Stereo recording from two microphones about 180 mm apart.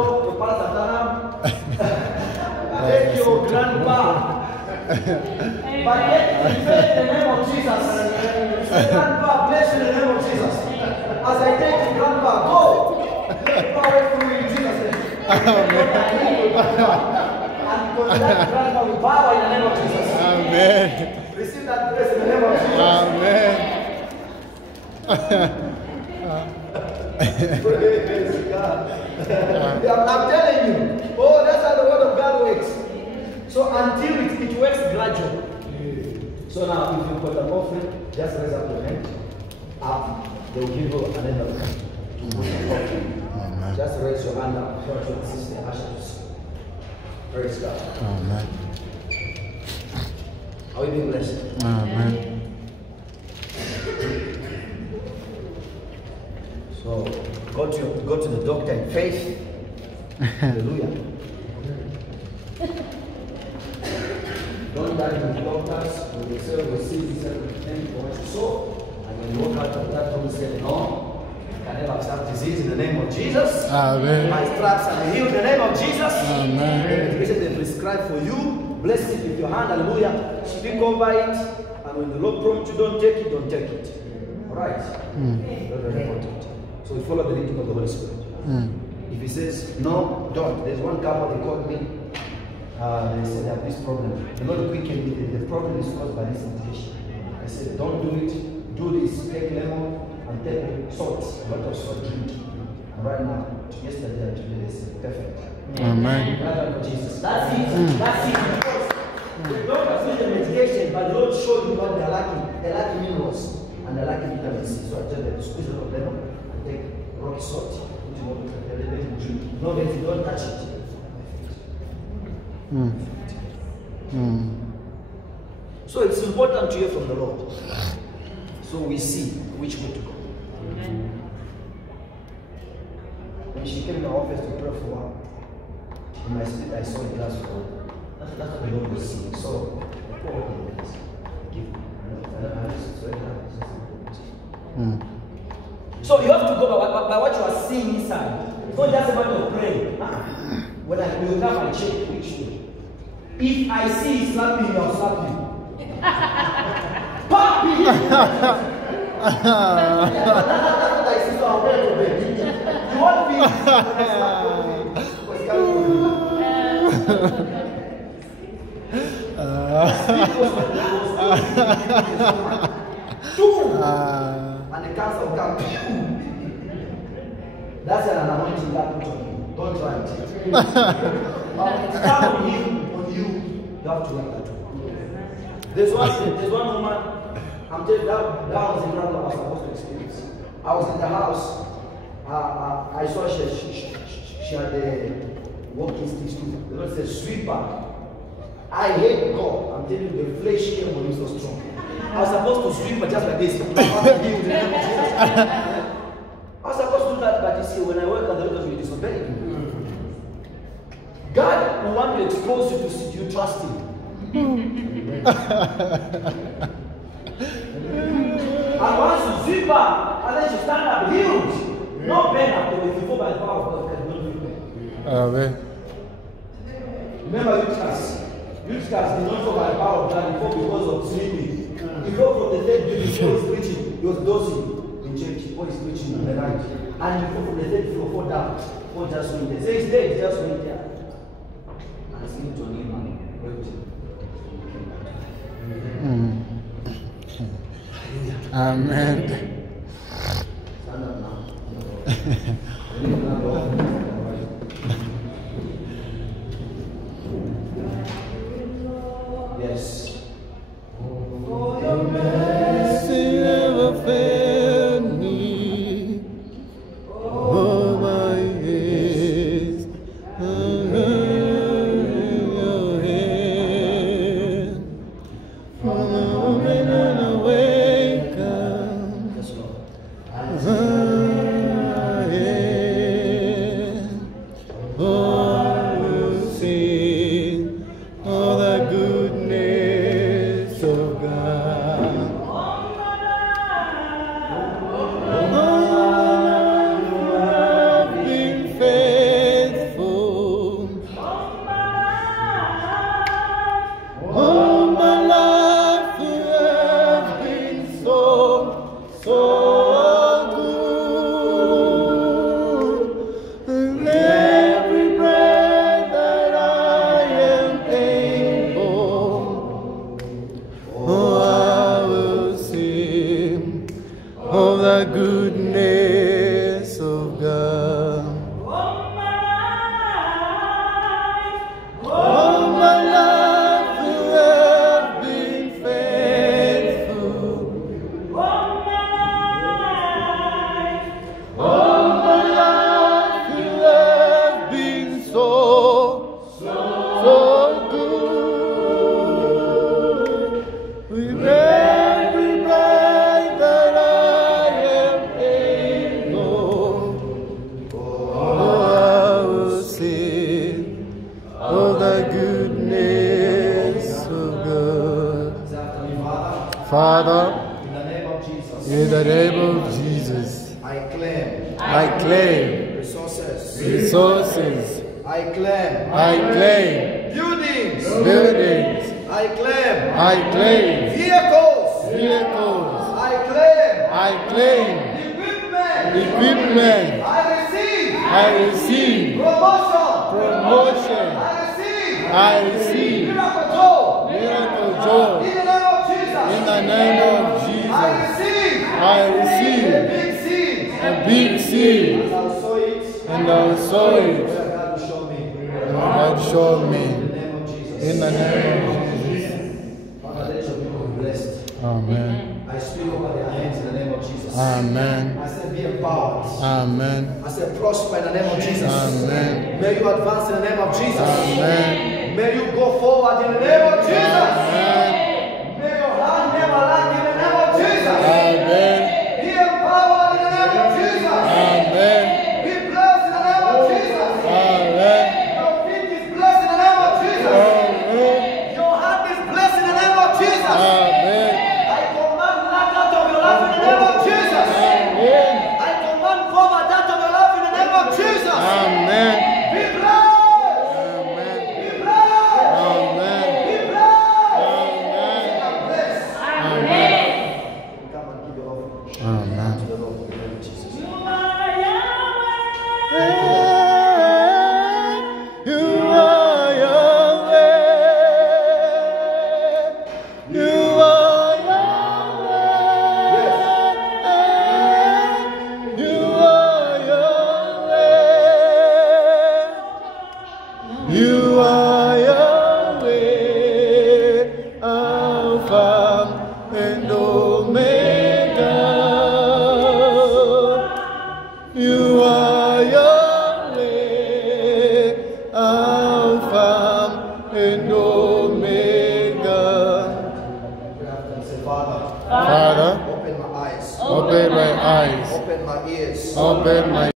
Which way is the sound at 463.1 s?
15° right (ahead or behind).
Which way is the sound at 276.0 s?
45° right (ahead or behind).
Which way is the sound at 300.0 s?
35° right (ahead or behind).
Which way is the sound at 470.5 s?
Centre (ahead or behind).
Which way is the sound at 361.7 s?
15° right (ahead or behind).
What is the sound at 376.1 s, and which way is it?
A man's voice, 25° right (ahead or behind).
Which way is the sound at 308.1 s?
45° right (ahead or behind).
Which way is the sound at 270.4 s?
35° right (ahead or behind).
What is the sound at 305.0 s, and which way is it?
Music, 35° right (ahead or behind).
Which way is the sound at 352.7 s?
15° right (ahead or behind).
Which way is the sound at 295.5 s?
40° right (ahead or behind).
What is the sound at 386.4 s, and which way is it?
Speech, 25° right (ahead or behind).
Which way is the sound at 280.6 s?
20° right (ahead or behind).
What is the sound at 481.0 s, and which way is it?
Music, 25° right (ahead or behind).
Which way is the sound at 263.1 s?
30° right (ahead or behind).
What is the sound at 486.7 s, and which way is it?
Music, 15° right (ahead or behind).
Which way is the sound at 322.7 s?
30° right (ahead or behind).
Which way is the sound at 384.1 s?
25° right (ahead or behind).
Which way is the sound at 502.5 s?
20° right (ahead or behind).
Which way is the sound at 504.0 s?
25° right (ahead or behind).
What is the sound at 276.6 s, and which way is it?
Music, 45° right (ahead or behind).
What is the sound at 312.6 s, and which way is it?
A capella, 20° right (ahead or behind).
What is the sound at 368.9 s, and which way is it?
Speech, 25° right (ahead or behind).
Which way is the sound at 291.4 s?
50° right (ahead or behind).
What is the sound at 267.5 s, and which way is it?
Music, 25° right (ahead or behind).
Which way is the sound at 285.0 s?
35° right (ahead or behind).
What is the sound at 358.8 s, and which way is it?
Music, 20° right (ahead or behind).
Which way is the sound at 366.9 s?
15° right (ahead or behind).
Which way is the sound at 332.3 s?
25° right (ahead or behind).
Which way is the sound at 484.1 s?
20° right (ahead or behind).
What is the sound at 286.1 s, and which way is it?
Music, 45° right (ahead or behind).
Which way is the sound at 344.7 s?
Centre (ahead or behind).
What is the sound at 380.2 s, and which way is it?
Speech, 20° right (ahead or behind).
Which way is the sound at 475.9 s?
30° right (ahead or behind).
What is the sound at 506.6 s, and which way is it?
Mantra, 20° right (ahead or behind).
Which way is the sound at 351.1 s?
10° right (ahead or behind).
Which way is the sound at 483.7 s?
25° right (ahead or behind).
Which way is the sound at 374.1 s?
25° right (ahead or behind).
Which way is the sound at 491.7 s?
30° right (ahead or behind).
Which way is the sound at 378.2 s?
20° right (ahead or behind).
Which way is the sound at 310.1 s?
30° right (ahead or behind).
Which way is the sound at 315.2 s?
15° right (ahead or behind).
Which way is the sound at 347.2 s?
5° left (ahead or behind).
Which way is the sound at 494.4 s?
30° right (ahead or behind).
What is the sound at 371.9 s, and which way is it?
A man's voice, 15° right (ahead or behind).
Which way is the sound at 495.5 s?
25° right (ahead or behind).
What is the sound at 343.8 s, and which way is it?
Music, 20° right (ahead or behind).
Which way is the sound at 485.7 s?
25° right (ahead or behind).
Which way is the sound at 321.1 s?
20° right (ahead or behind).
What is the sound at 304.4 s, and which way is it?
Mantra, 45° right (ahead or behind).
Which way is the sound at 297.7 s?
45° right (ahead or behind).